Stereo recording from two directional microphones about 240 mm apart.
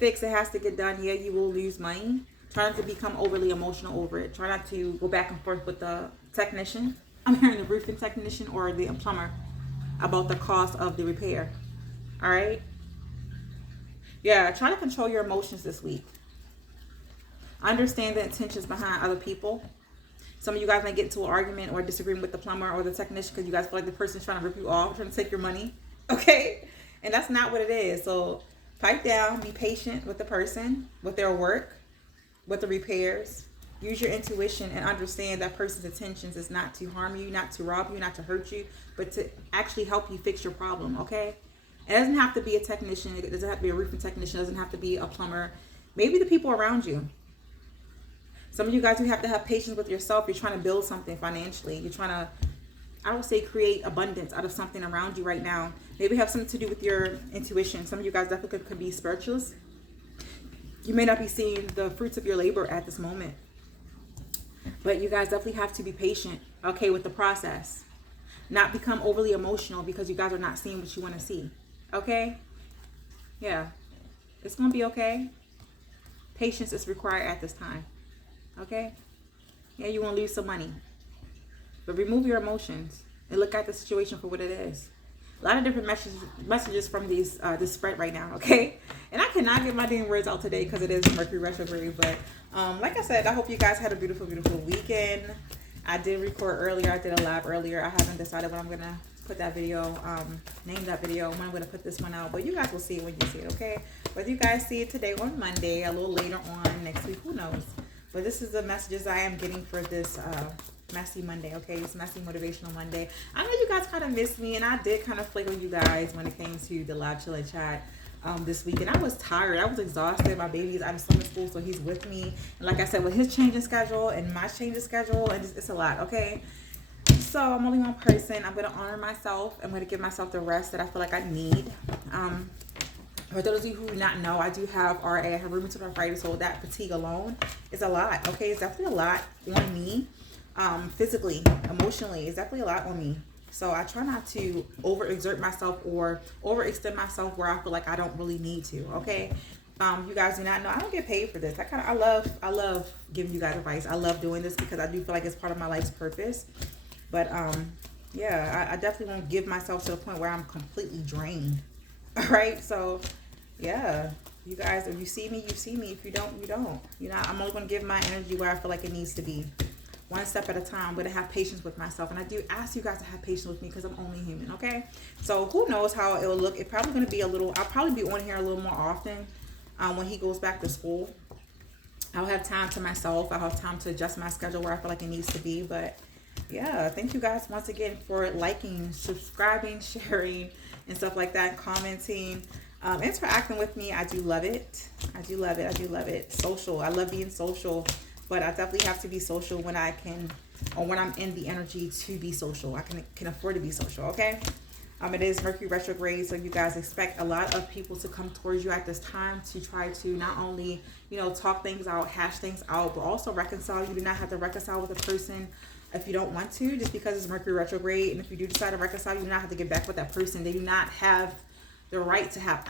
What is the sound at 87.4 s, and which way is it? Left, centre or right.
A woman's voice, centre.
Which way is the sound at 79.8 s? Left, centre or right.
Centre.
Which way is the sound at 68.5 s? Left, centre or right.
Centre.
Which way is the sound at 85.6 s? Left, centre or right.
Centre.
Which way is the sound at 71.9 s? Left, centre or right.
Centre.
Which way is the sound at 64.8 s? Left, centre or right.
Centre.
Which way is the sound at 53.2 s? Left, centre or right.
Centre.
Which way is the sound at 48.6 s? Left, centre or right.
Centre.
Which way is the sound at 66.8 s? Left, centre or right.
Centre.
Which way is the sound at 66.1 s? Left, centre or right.
Right.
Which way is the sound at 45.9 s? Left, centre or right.
Centre.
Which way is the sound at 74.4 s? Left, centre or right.
Centre.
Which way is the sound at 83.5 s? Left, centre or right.
Centre.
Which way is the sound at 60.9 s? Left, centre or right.
Centre.